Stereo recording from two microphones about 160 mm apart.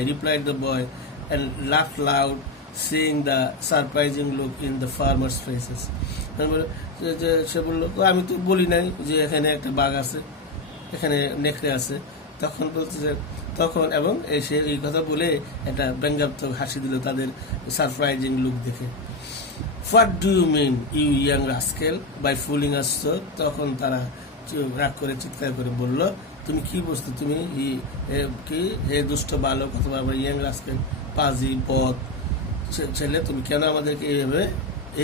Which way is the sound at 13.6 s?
90° left.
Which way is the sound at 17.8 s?
90° left.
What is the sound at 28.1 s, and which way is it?
A man's voice, 90° left.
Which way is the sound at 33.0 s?
90° left.